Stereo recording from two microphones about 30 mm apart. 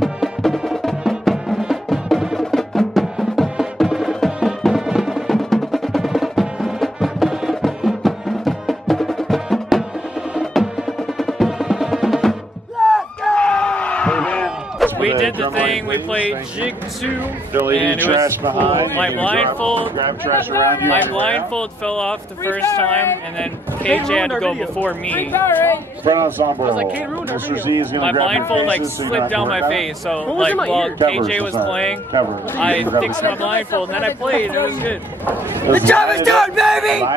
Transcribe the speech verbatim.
We did the thing, we played Jig two, and it was cool. My blindfold, my blindfold fell off the first time, and then K J had to go before me. My blindfold like slipped down my face, so like while K J was playing, I fixed my blindfold, and then I played, and it was good. The job is done, baby!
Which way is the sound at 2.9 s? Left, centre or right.
Centre.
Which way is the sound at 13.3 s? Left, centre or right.
Left.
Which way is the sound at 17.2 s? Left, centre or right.
Right.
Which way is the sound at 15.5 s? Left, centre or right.
Right.